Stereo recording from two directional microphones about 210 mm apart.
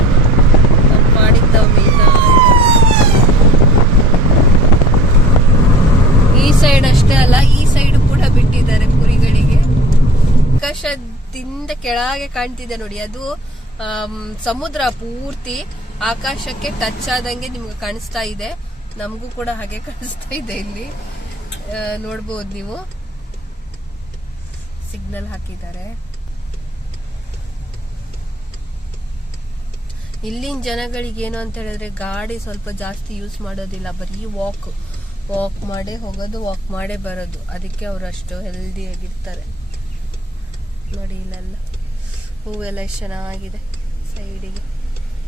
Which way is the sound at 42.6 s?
5° right (ahead or behind).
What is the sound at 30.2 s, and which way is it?
Speech, centre (ahead or behind).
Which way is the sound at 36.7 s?
5° left (ahead or behind).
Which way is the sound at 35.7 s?
20° left (ahead or behind).